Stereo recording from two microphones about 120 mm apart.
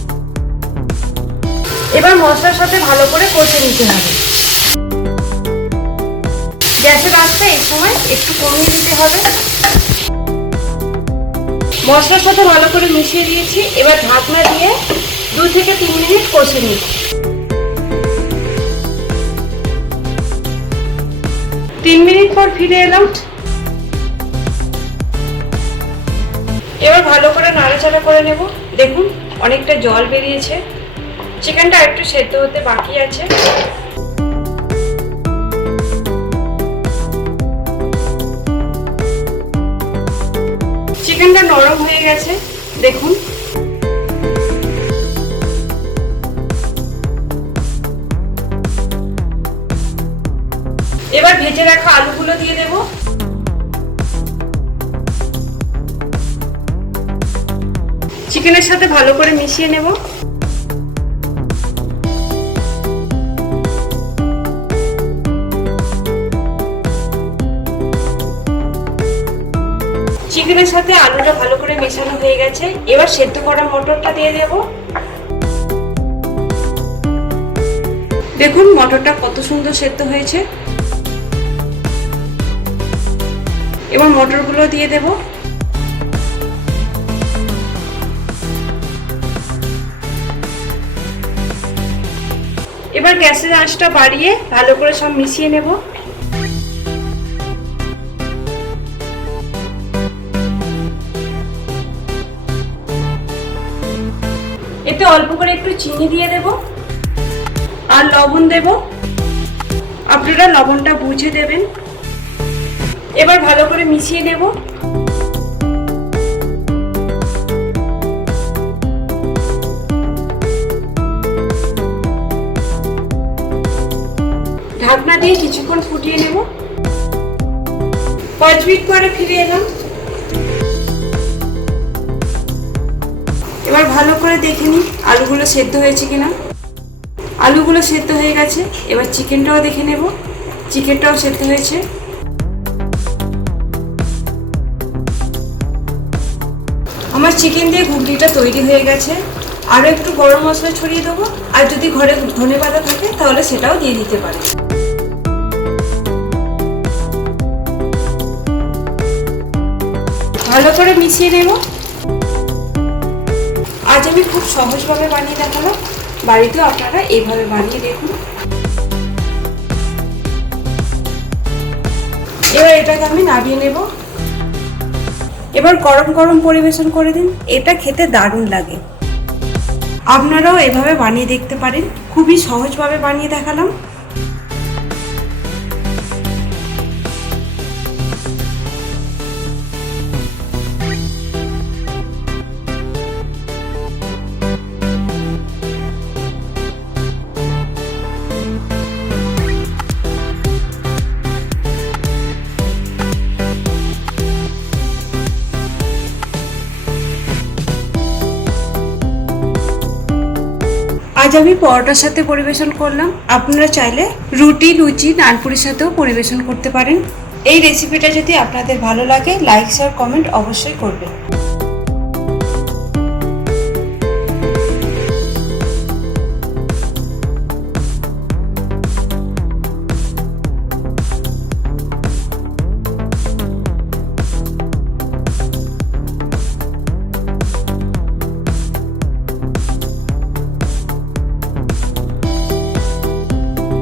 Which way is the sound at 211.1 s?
30° left (ahead or behind).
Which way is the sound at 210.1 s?
Centre (ahead or behind).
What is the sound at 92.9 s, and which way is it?
A woman's voice, 90° left.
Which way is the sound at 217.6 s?
50° left (ahead or behind).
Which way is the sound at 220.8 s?
20° left (ahead or behind).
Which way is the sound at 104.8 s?
40° left (ahead or behind).